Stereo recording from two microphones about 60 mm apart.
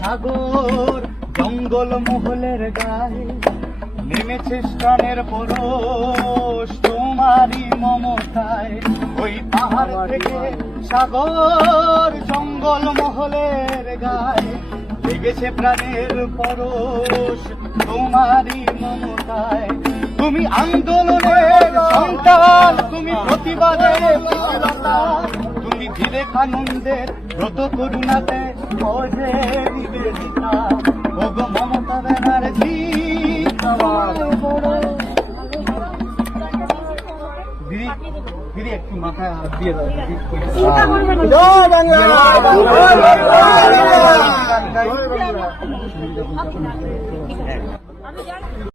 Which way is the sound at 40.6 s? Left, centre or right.
Left.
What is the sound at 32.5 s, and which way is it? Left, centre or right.
Music, centre.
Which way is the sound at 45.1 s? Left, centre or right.
Centre.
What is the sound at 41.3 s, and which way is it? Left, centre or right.
Speech, left.